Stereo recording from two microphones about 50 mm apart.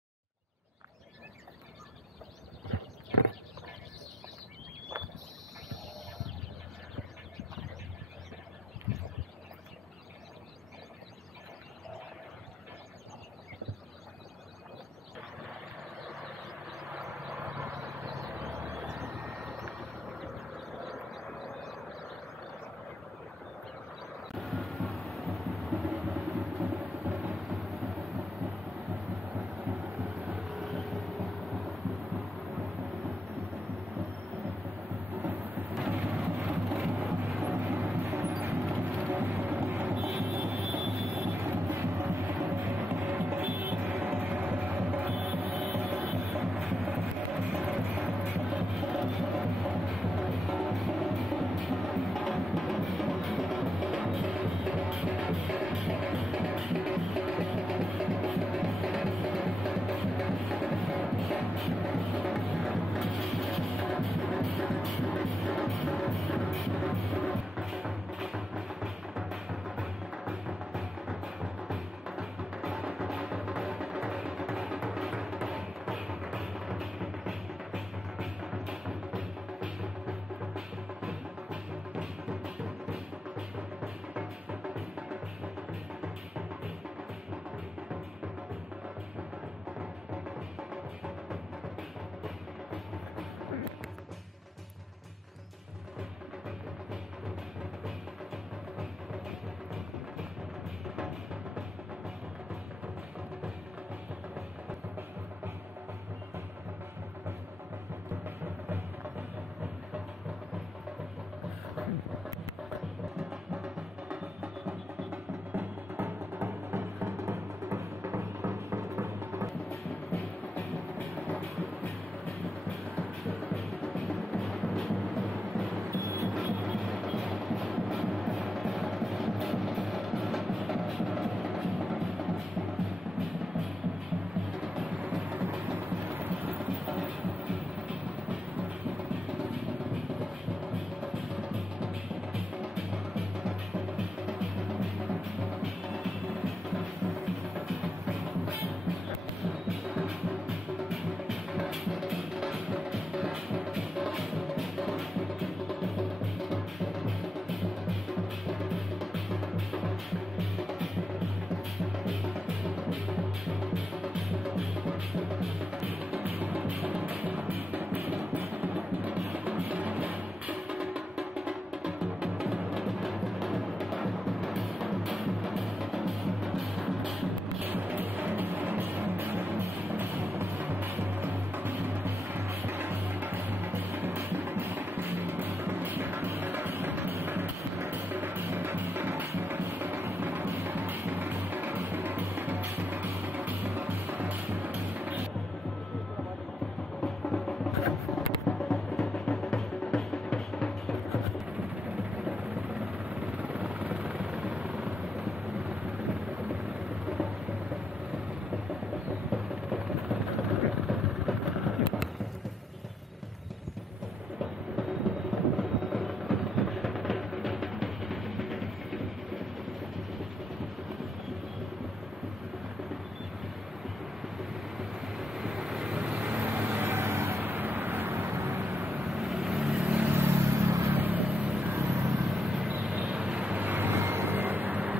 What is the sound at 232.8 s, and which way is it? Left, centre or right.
Vehicle, centre.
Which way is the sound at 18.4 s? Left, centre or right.
Right.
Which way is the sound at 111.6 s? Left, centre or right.
Centre.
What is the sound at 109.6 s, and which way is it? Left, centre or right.
Music, centre.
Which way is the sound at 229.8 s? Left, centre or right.
Right.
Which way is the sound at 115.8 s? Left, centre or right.
Right.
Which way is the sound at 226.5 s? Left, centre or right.
Right.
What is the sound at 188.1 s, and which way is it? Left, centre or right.
Music, right.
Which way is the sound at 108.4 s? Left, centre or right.
Right.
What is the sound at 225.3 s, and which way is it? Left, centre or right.
Vehicle, centre.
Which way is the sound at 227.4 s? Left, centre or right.
Right.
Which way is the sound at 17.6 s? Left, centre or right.
Right.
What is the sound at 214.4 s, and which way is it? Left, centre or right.
Train, centre.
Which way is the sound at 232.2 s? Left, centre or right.
Right.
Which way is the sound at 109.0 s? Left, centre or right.
Right.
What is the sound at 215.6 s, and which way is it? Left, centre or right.
Music, centre.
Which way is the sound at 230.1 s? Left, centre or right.
Right.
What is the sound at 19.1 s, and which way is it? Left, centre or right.
Vehicle, centre.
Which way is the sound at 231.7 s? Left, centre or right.
Right.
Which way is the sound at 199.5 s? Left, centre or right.
Centre.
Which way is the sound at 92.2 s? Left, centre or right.
Centre.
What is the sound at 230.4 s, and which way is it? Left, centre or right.
Vehicle, right.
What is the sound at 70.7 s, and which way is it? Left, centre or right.
Music, centre.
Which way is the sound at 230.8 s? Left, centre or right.
Right.